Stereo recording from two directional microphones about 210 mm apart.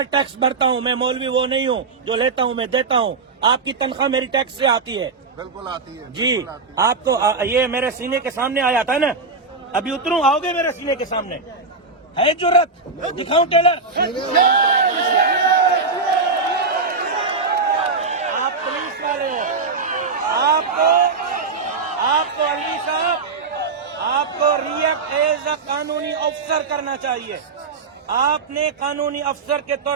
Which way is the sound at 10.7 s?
15° left (ahead or behind).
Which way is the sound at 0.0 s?
20° right (ahead or behind).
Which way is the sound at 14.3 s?
40° right (ahead or behind).